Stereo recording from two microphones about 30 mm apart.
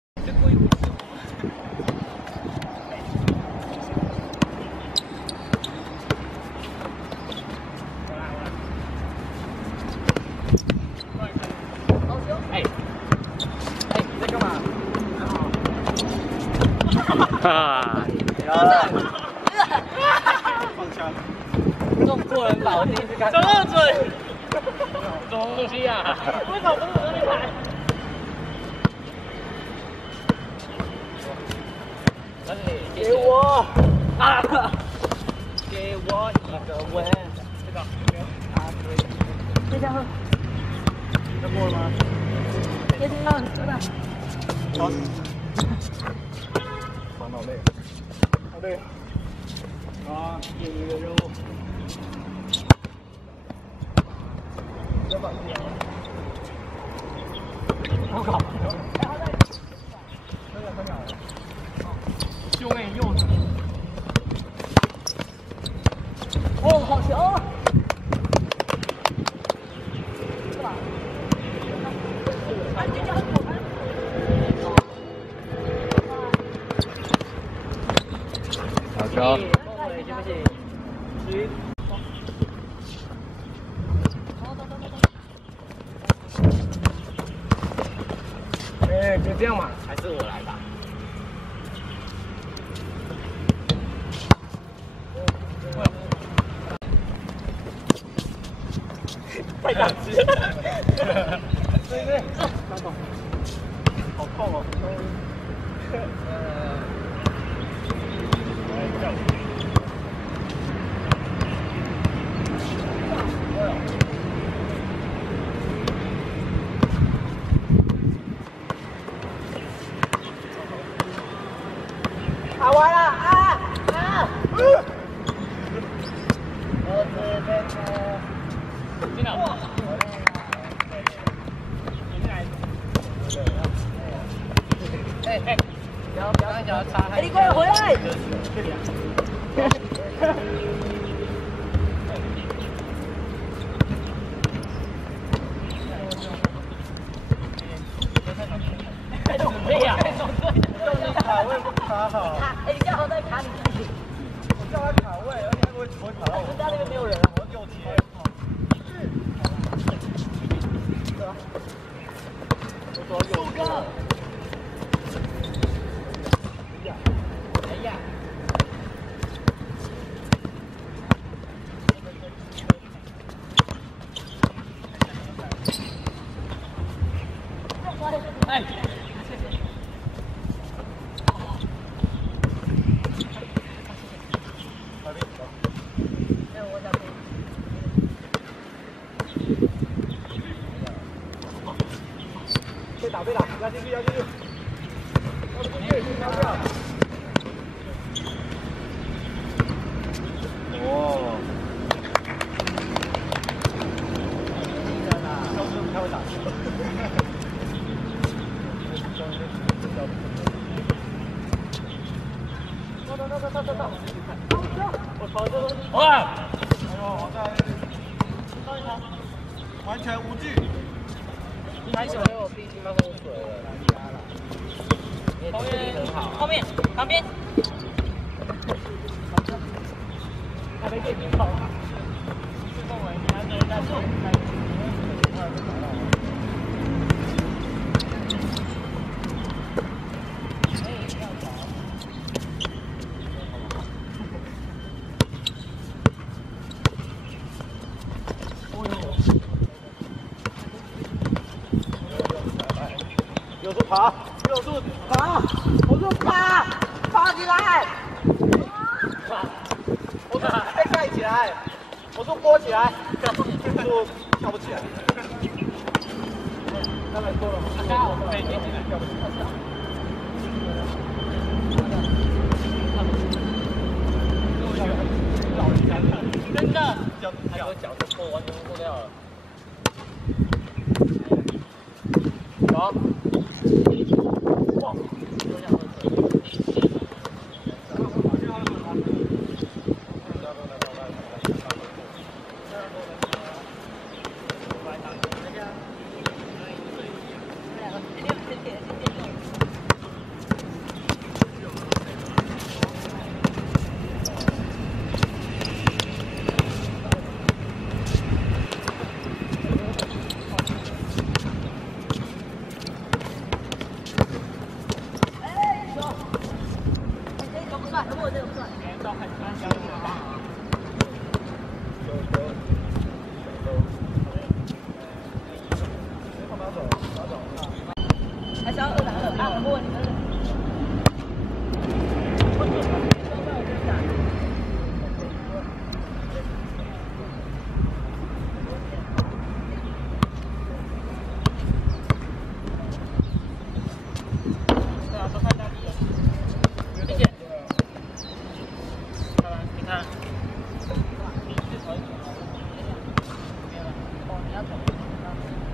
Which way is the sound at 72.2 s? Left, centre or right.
Centre.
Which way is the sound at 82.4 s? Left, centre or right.
Centre.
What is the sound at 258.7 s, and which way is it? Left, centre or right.
Fowl, centre.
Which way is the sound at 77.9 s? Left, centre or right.
Right.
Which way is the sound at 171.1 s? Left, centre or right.
Centre.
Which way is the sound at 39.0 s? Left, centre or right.
Centre.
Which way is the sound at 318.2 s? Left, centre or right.
Centre.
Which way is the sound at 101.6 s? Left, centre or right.
Centre.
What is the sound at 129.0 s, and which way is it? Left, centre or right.
Run, centre.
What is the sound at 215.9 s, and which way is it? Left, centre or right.
A man's voice, centre.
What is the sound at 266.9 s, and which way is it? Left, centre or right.
Speech, centre.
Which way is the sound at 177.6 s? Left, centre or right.
Centre.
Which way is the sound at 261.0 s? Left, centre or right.
Centre.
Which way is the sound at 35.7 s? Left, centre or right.
Centre.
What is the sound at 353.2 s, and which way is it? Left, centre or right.
Basketball bounce, centre.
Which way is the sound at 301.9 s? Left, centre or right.
Centre.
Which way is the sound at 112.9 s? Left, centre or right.
Right.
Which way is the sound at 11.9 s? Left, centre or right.
Centre.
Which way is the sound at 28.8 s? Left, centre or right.
Right.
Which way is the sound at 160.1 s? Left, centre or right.
Centre.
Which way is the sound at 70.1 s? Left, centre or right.
Left.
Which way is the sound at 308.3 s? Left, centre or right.
Centre.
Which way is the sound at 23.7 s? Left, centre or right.
Centre.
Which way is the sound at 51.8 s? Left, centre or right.
Centre.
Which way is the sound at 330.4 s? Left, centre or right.
Centre.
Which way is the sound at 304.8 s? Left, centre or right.
Centre.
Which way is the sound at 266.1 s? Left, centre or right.
Centre.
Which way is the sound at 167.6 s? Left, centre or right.
Centre.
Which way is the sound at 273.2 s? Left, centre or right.
Centre.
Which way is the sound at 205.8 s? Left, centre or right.
Centre.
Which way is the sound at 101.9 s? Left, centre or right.
Centre.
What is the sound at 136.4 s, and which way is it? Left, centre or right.
Speech, centre.